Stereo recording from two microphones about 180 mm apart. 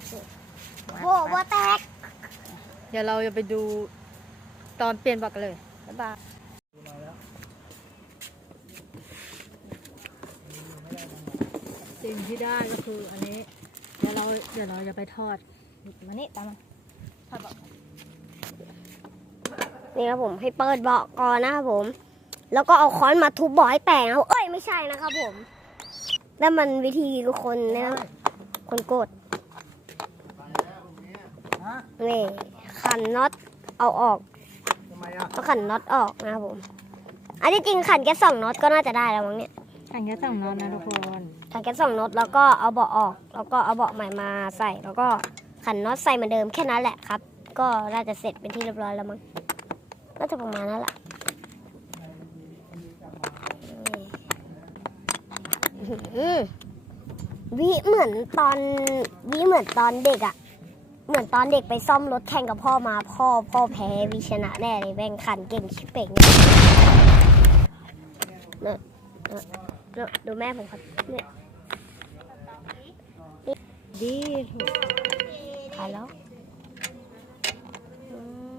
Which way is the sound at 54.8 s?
20° left (ahead or behind).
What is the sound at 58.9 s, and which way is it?
A woman's voice, 20° left (ahead or behind).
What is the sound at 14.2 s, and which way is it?
Speech, 55° left (ahead or behind).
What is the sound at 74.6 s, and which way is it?
Music, 50° right (ahead or behind).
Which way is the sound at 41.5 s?
Centre (ahead or behind).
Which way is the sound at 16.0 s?
45° left (ahead or behind).